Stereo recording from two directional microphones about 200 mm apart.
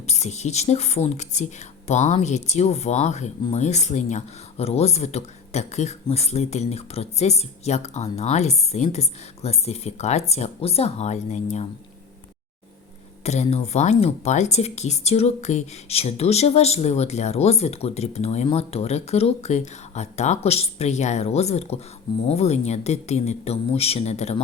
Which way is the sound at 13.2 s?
30° left (ahead or behind).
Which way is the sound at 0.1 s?
35° left (ahead or behind).